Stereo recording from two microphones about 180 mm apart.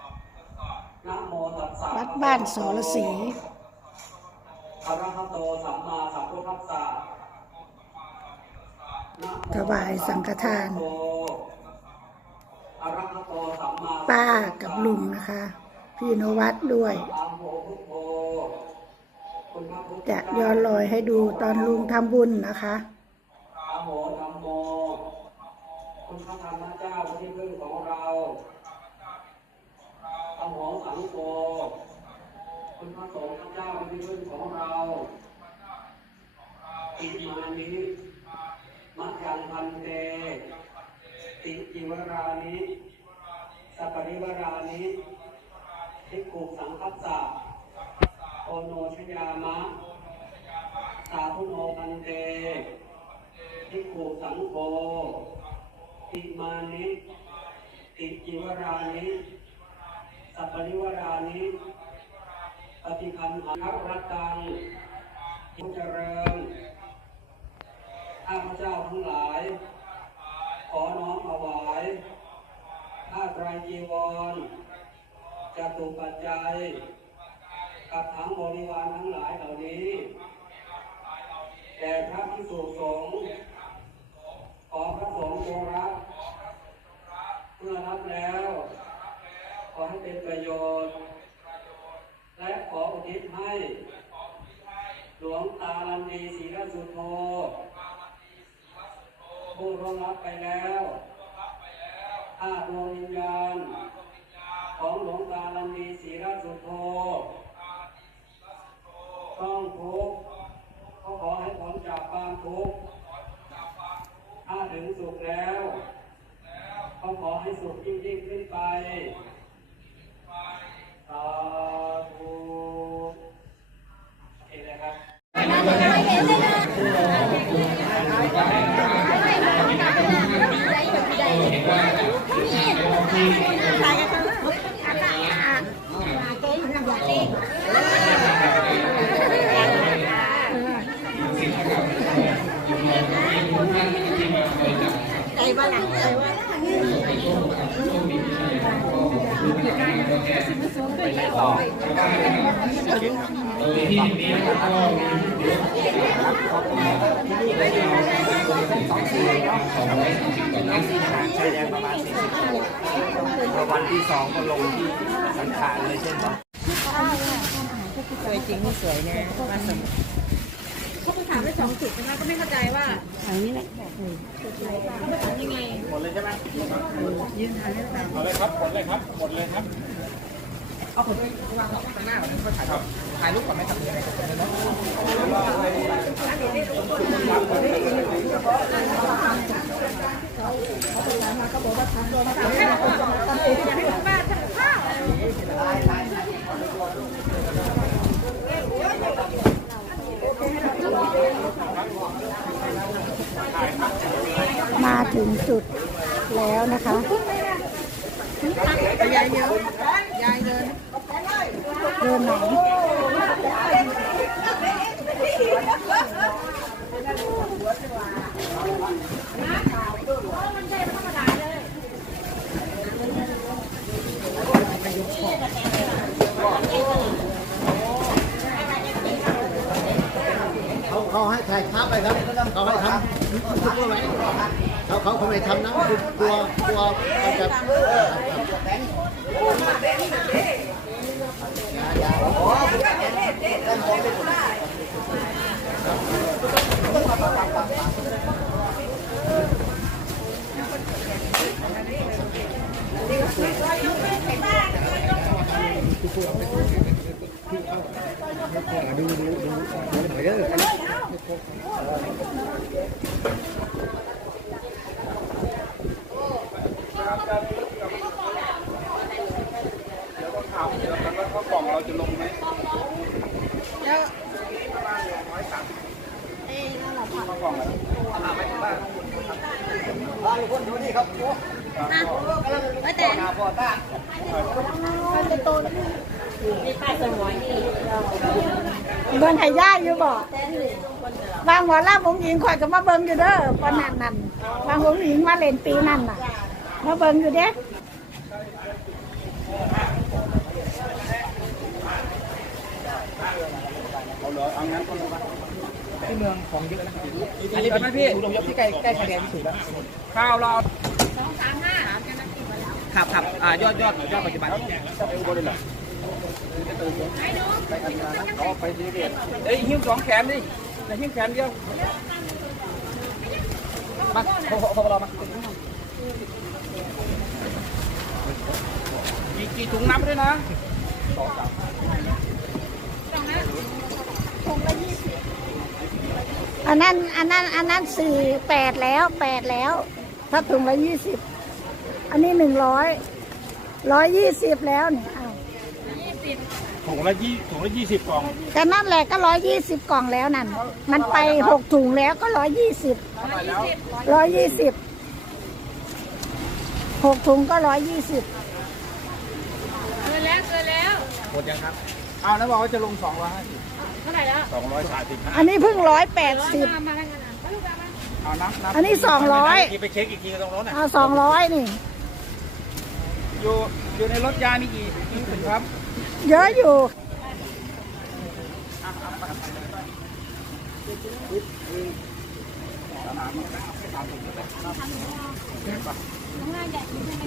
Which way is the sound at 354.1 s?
10° left (ahead or behind).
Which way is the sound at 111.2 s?
35° right (ahead or behind).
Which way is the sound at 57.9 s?
25° right (ahead or behind).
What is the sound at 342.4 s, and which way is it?
Speech, 10° left (ahead or behind).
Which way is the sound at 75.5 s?
30° right (ahead or behind).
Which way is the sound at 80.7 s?
30° right (ahead or behind).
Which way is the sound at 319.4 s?
5° left (ahead or behind).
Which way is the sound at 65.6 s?
30° right (ahead or behind).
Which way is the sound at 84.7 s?
30° right (ahead or behind).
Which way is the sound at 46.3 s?
25° right (ahead or behind).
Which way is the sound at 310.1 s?
10° left (ahead or behind).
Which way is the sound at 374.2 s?
5° left (ahead or behind).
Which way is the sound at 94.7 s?
25° right (ahead or behind).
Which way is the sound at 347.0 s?
5° right (ahead or behind).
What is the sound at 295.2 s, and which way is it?
Speech, 10° right (ahead or behind).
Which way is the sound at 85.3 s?
25° right (ahead or behind).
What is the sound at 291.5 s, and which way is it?
A woman's voice, centre (ahead or behind).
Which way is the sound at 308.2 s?
45° left (ahead or behind).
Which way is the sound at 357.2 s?
5° right (ahead or behind).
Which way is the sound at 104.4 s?
20° right (ahead or behind).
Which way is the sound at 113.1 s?
25° right (ahead or behind).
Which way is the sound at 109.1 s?
25° right (ahead or behind).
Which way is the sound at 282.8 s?
60° left (ahead or behind).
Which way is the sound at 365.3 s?
Centre (ahead or behind).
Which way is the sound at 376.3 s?
5° right (ahead or behind).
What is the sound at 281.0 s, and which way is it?
Speech, 15° right (ahead or behind).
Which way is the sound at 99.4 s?
20° right (ahead or behind).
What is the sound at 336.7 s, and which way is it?
Speech, 5° left (ahead or behind).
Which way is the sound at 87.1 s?
25° right (ahead or behind).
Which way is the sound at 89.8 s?
25° right (ahead or behind).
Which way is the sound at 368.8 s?
10° left (ahead or behind).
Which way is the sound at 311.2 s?
50° right (ahead or behind).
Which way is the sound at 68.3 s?
35° right (ahead or behind).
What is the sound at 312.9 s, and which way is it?
Speech, 70° left (ahead or behind).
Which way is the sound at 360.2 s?
70° right (ahead or behind).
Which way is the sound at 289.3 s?
5° right (ahead or behind).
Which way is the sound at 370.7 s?
10° left (ahead or behind).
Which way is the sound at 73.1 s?
30° right (ahead or behind).